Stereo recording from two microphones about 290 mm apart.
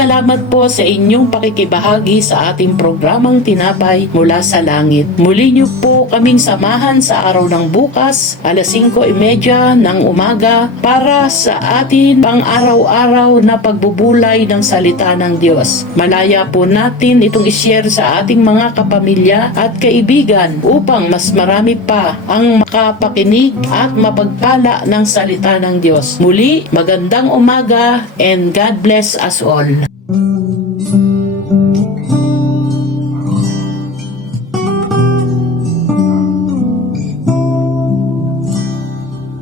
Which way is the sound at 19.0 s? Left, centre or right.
Left.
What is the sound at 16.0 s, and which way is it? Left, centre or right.
Speech, left.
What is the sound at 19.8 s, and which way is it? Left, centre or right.
Speech, left.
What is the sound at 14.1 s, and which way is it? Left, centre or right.
Speech, left.